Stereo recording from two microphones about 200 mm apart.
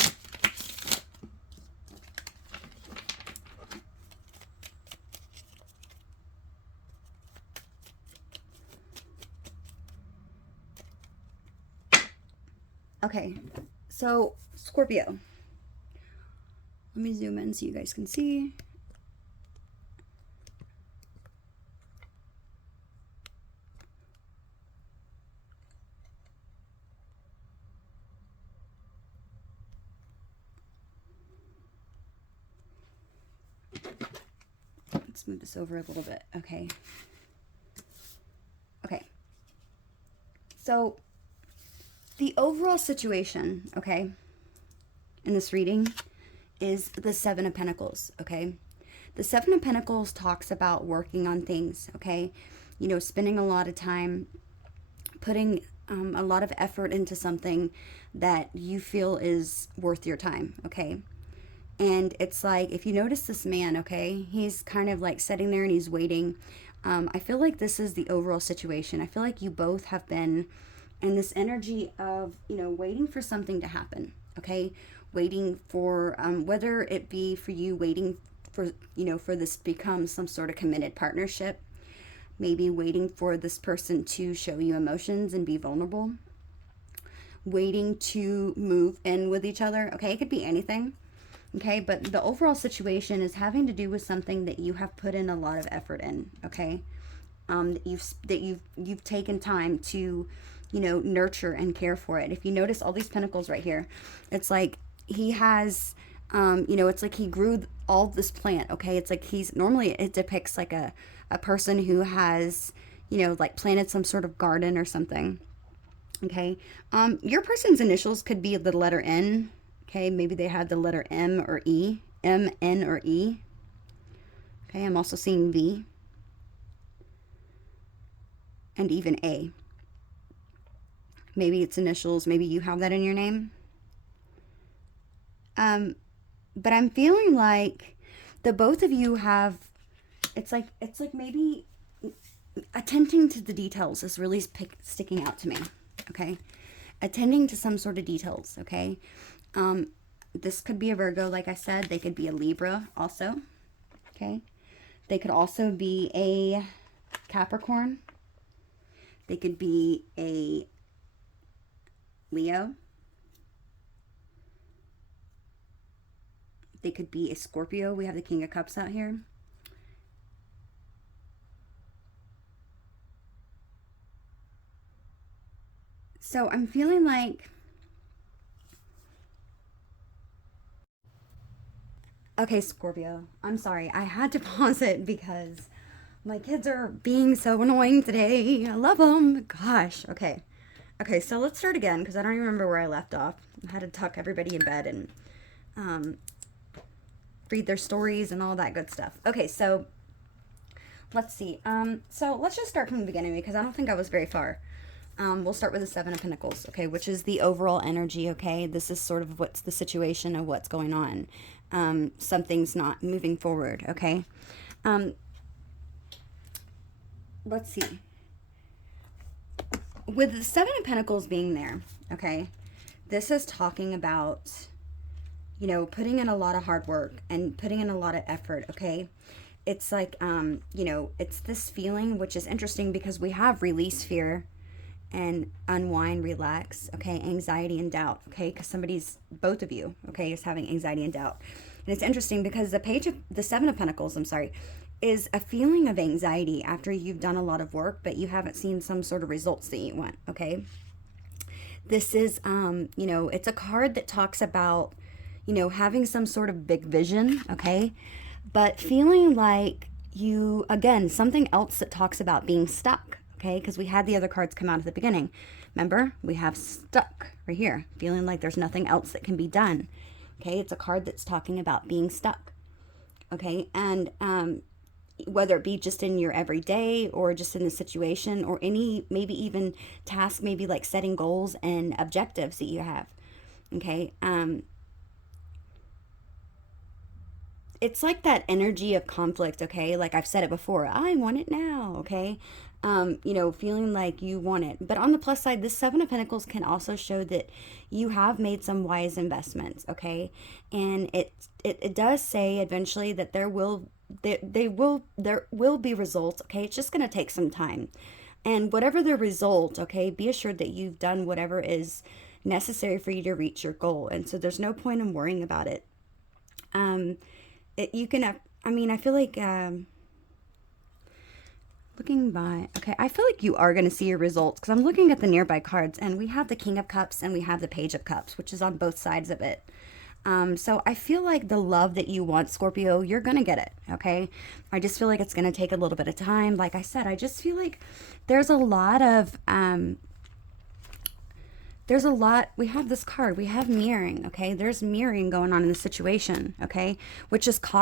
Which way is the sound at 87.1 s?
50° right (ahead or behind).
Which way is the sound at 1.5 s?
20° right (ahead or behind).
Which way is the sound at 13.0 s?
60° right (ahead or behind).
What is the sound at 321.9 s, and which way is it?
Speech, 55° right (ahead or behind).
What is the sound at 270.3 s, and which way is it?
Speech, 30° right (ahead or behind).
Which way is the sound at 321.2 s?
55° right (ahead or behind).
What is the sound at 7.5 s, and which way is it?
Shuffling cards, 35° right (ahead or behind).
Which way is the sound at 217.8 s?
50° right (ahead or behind).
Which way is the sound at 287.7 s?
35° right (ahead or behind).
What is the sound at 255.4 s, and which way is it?
Speech, 45° right (ahead or behind).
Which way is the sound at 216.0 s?
45° right (ahead or behind).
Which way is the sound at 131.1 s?
50° right (ahead or behind).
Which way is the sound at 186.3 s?
50° right (ahead or behind).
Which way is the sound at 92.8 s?
60° right (ahead or behind).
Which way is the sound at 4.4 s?
40° right (ahead or behind).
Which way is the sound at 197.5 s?
60° right (ahead or behind).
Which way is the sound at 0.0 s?
30° right (ahead or behind).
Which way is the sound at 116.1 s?
45° right (ahead or behind).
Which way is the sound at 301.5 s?
35° right (ahead or behind).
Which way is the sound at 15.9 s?
45° right (ahead or behind).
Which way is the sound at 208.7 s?
30° right (ahead or behind).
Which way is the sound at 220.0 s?
40° right (ahead or behind).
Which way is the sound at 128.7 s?
45° right (ahead or behind).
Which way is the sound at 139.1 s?
55° right (ahead or behind).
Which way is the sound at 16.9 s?
45° right (ahead or behind).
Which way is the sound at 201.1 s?
55° right (ahead or behind).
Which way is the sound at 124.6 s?
45° right (ahead or behind).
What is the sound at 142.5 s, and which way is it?
A woman's voice, 55° right (ahead or behind).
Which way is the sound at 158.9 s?
60° right (ahead or behind).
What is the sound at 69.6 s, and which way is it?
Speech, 55° right (ahead or behind).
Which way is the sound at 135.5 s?
45° right (ahead or behind).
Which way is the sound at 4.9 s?
35° right (ahead or behind).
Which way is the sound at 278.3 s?
35° right (ahead or behind).